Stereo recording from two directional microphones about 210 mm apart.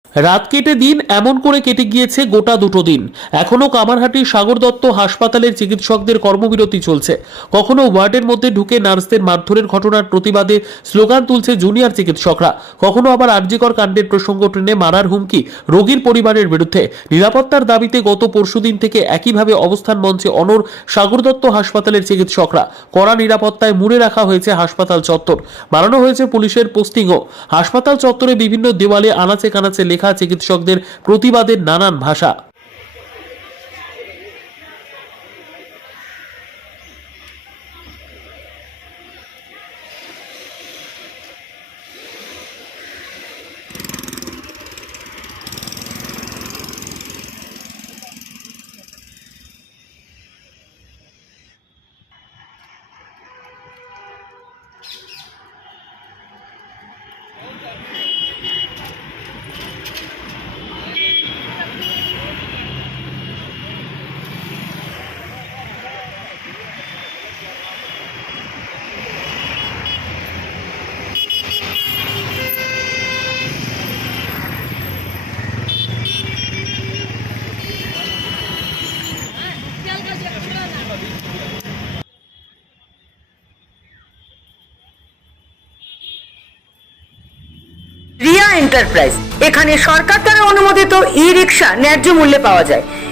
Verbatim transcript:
রাত কেটে দিন এমন করে কেটে গিয়েছে গোটা দুটো দিন। এখনো কামারহাটির সাগর দত্ত হাসপাতালের চিকিৎসকদের কর্মবিরতি চলছে। কখনো ওয়ার্ডের মধ্যে ঢুকে নার্সদের মারধরের ঘটনার প্রতিবাদে স্লোগান তুলছে জুনিয়র চিকিৎসকরা। কখনো আবার আরজিকর কাণ্ডের প্রসঙ্গ টেনে মারার হুমকি রোগীর পরিবারের বিরুদ্ধে। নিরাপত্তার দাবিতে গত পরশুদিন থেকে একইভাবে অবস্থান মঞ্চে অনড় সাগর দত্ত হাসপাতালের চিকিৎসকরা। কড়া নিরাপত্তায় মুড়ে রাখা হয়েছে হাসপাতাল চত্বর, বাড়ানো হয়েছে পুলিশের পোস্টিংও। হাসপাতাল চত্বরে বিভিন্ন দেওয়ালে আনাচে কানাচে লেখা চিকিৎসকদের প্রতিবাদের নানান ভাষা। রিয়া এন্টারপ্রাইজ, এখানে সরকার দ্বারা অনুমোদিত ই রিক্সা ন্যায্য মূল্যে পাওয়া যায়।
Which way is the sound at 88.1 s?
Centre (ahead or behind).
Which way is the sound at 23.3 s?
15° right (ahead or behind).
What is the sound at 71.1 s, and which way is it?
Vehicle, 45° right (ahead or behind).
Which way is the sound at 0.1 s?
15° right (ahead or behind).